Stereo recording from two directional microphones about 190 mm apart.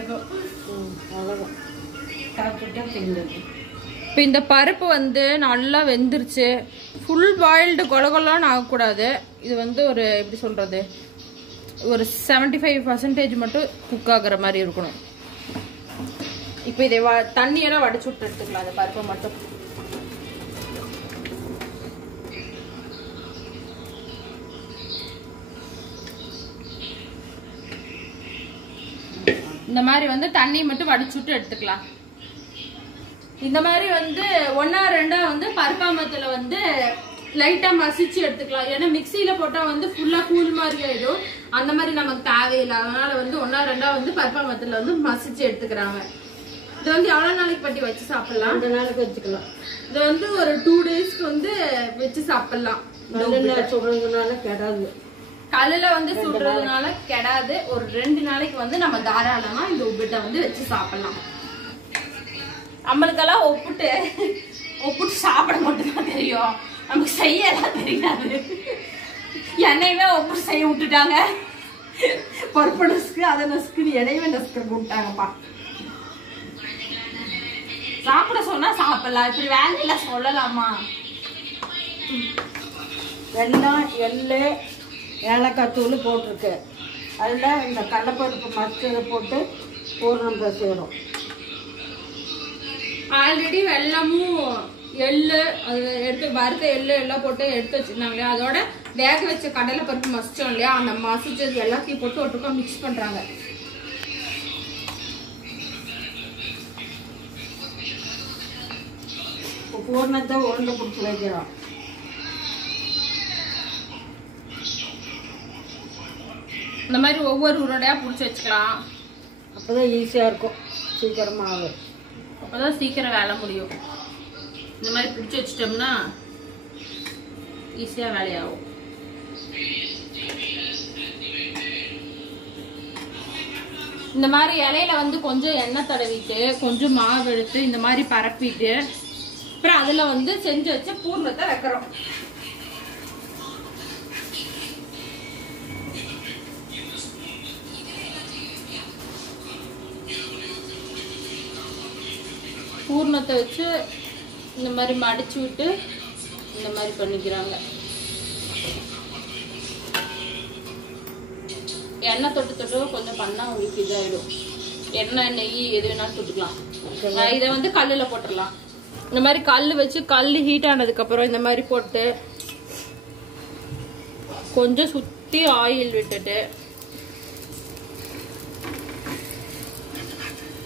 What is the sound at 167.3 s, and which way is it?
A woman's voice, 30° left (ahead or behind).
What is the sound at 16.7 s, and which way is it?
A woman's voice, 50° right (ahead or behind).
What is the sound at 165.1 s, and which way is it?
A woman's voice, 25° left (ahead or behind).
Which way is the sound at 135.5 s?
20° left (ahead or behind).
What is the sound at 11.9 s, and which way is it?
A woman's voice, 50° right (ahead or behind).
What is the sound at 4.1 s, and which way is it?
A woman's voice, 50° right (ahead or behind).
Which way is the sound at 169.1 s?
30° right (ahead or behind).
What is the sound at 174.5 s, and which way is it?
A woman's voice, 40° right (ahead or behind).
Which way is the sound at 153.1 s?
20° left (ahead or behind).